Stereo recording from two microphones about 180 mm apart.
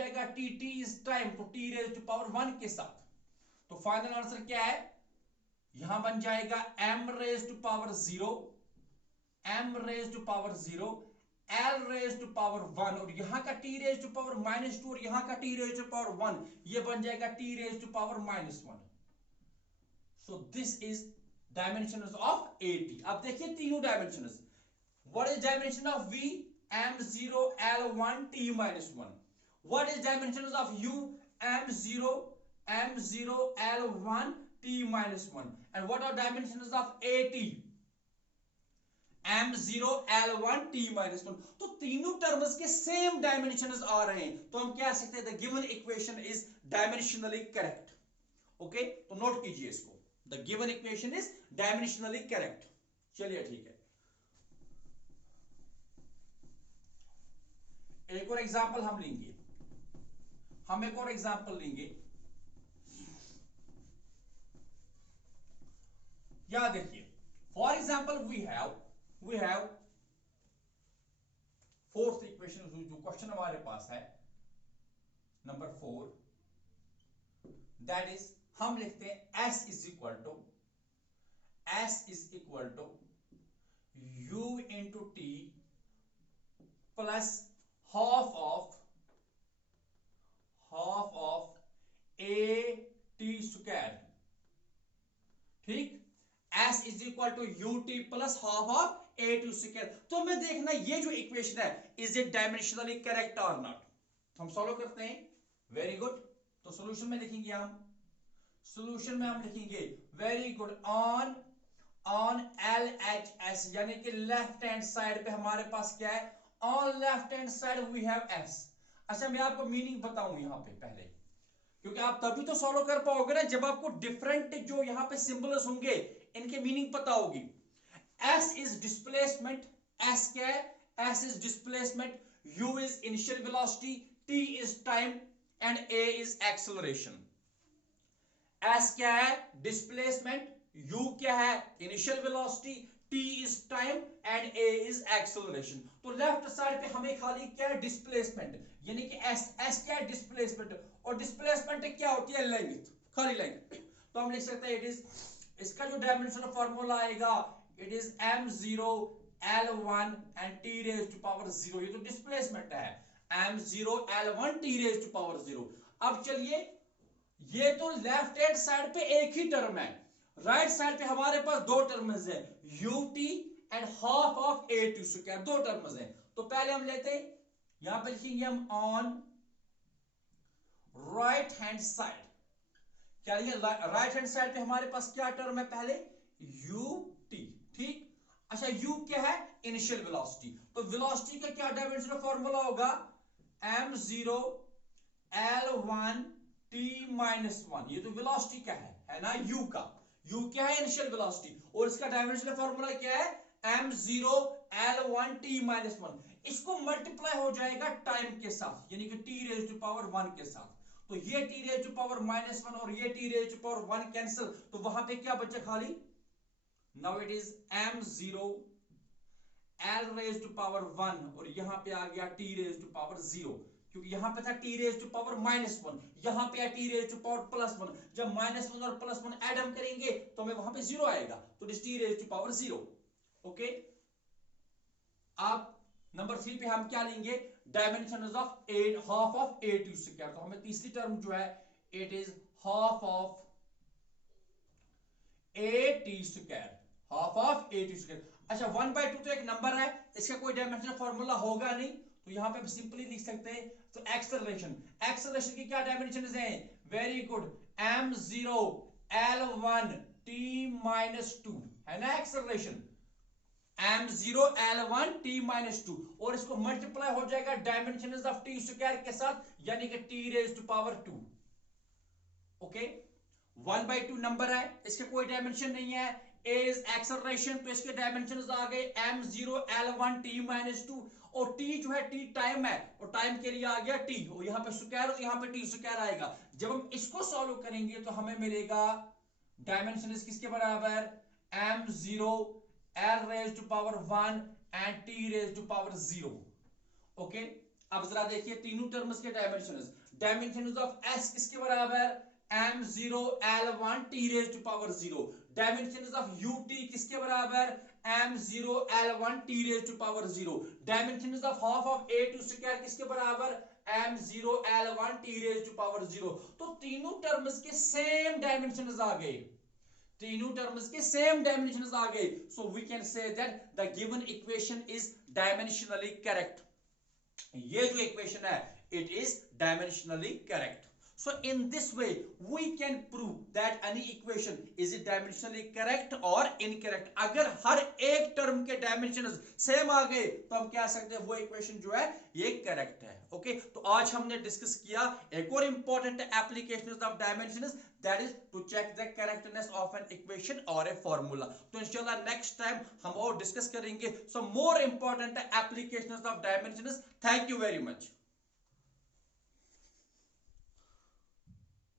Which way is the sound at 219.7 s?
15° left (ahead or behind).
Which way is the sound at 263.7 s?
10° left (ahead or behind).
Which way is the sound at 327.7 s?
10° right (ahead or behind).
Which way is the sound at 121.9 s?
20° left (ahead or behind).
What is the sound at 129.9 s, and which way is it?
A woman's voice, 30° left (ahead or behind).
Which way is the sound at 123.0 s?
5° left (ahead or behind).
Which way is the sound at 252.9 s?
Centre (ahead or behind).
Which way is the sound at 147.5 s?
15° left (ahead or behind).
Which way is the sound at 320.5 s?
10° left (ahead or behind).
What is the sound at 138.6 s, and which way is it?
Speech, 10° right (ahead or behind).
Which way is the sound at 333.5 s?
20° left (ahead or behind).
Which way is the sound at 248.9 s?
5° left (ahead or behind).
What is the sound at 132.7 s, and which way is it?
A man's voice, 15° left (ahead or behind).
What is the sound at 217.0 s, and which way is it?
Speech, 15° left (ahead or behind).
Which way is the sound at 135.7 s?
15° left (ahead or behind).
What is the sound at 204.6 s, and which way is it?
Speech, 15° left (ahead or behind).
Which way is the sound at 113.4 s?
15° left (ahead or behind).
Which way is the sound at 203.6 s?
25° left (ahead or behind).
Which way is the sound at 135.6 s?
20° left (ahead or behind).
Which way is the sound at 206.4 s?
15° left (ahead or behind).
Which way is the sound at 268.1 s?
5° right (ahead or behind).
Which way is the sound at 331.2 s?
5° left (ahead or behind).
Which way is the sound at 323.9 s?
25° left (ahead or behind).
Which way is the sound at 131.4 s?
30° left (ahead or behind).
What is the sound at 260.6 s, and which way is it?
Speech, centre (ahead or behind).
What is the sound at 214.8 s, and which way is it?
Speech, 15° left (ahead or behind).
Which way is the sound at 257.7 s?
Centre (ahead or behind).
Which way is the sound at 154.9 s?
15° left (ahead or behind).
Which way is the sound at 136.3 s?
Centre (ahead or behind).